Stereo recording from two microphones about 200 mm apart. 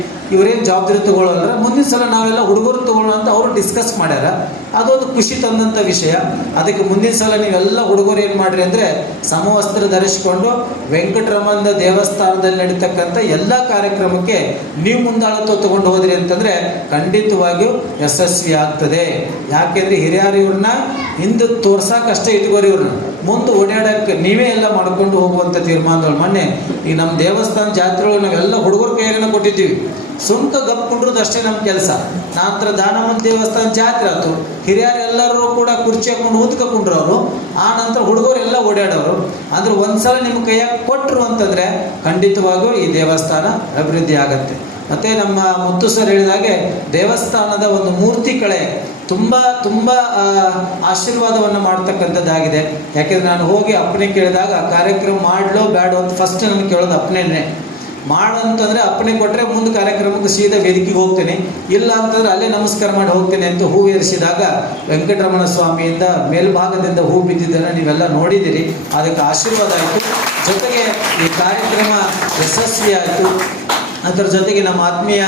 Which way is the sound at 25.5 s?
50° left (ahead or behind).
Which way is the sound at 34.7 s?
50° left (ahead or behind).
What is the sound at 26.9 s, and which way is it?
A man's voice, 50° left (ahead or behind).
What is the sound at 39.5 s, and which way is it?
A man's voice, 50° left (ahead or behind).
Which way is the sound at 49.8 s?
50° left (ahead or behind).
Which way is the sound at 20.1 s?
50° left (ahead or behind).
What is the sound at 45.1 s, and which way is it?
A man's voice, 50° left (ahead or behind).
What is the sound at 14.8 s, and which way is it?
A man's voice, 50° left (ahead or behind).